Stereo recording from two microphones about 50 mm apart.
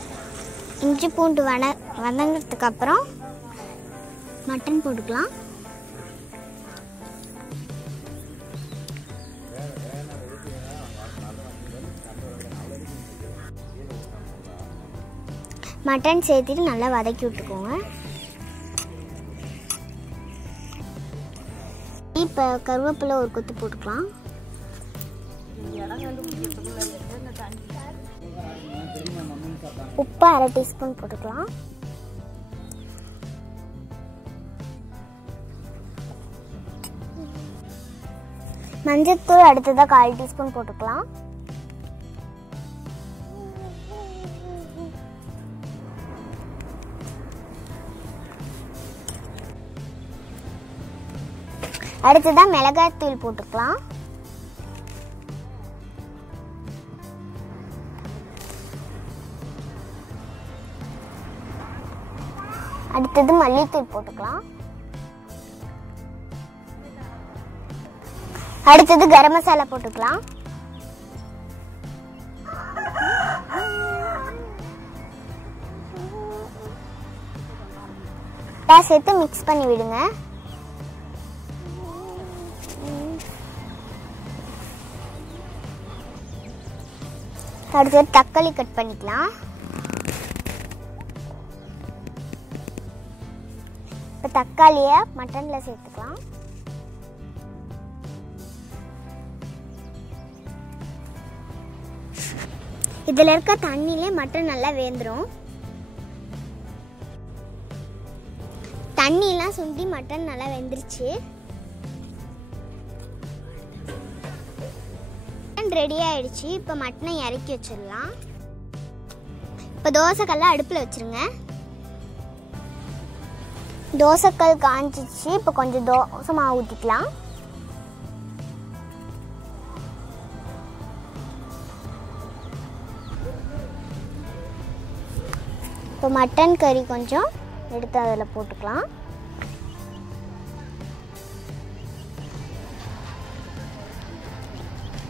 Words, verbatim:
இஞ்சி பூண்டு வத வதங்கிறதுக்கு அப்புறம் மட்டன் போட்டுக்கலாம். மட்டன் சேர்த்துட்டு நல்லா வதக்கி விட்டுக்கோங்க. இப்போ கருவேப்பிலை ஒரு கொத்து போட்டுக்கலாம். உப்பு அரை டீஸ்பூன் போட்டுக்கலாம். மஞ்சத்தூள் அடுத்ததாக கால் டீஸ்பூன் போட்டுக்கலாம். அடுத்ததாக மிளகாய் தூள் போட்டுக்கலாம். அடுத்தது மல்லித்தூள் போட்டுக்கலாம். அடுத்தது கரம் மசாலா போட்டுக்கலாம். சேர்த்து மிக்ஸ் பண்ணி விடுங்க. அடுத்து தக்காளி கட் பண்ணிக்கலாம். இப்போ தக்காளியை மட்டனில் சேர்த்துக்கலாம். இதில் இருக்க தண்ணியிலே மட்டன் நல்லா வேந்துடும். தண்ணியெல்லாம் சுண்டி மட்டன் நல்லா வெந்துருச்சு. ரெடி ஆயிடுச்சு. இப்போ மட்டனை இறக்கி வச்சிடலாம். இப்போ தோசைக்கல்ல அடுப்பில் வச்சிருங்க. தோசைக்கல் காஞ்சிச்சு. இப்போ கொஞ்சம் தோசை மாவு ஊற்றிக்கலாம். இப்போ மட்டன் கறி கொஞ்சம் எடுத்து அதில் போட்டுக்கலாம்.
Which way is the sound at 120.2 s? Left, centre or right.
Left.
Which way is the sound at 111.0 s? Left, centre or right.
Centre.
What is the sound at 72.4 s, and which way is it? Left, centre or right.
Chicken, right.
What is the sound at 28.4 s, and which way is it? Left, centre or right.
Speech, right.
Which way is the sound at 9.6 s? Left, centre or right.
Centre.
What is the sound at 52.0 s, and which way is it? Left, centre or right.
Speech, right.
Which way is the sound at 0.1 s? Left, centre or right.
Centre.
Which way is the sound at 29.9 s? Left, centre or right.
Right.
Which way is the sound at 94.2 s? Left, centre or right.
Right.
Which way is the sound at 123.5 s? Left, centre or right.
Centre.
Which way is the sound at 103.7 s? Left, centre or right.
Right.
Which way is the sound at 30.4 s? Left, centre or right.
Right.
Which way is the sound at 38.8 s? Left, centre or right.
Right.